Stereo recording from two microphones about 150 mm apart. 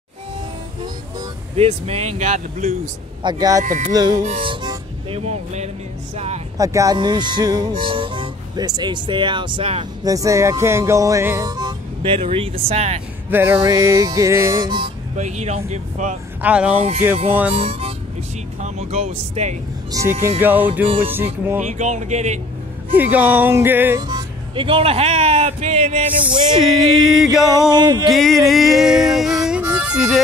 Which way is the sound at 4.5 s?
35° right (ahead or behind).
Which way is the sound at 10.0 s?
20° right (ahead or behind).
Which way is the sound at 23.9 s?
30° right (ahead or behind).